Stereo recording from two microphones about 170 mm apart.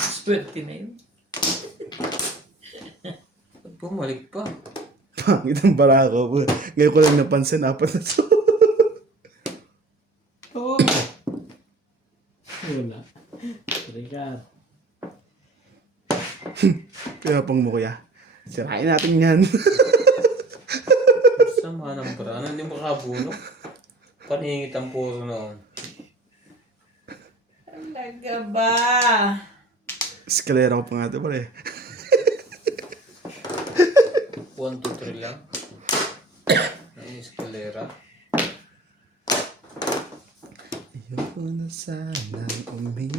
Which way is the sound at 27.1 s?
70° right (ahead or behind).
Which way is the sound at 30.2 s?
70° right (ahead or behind).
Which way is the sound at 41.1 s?
75° right (ahead or behind).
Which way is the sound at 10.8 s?
80° right.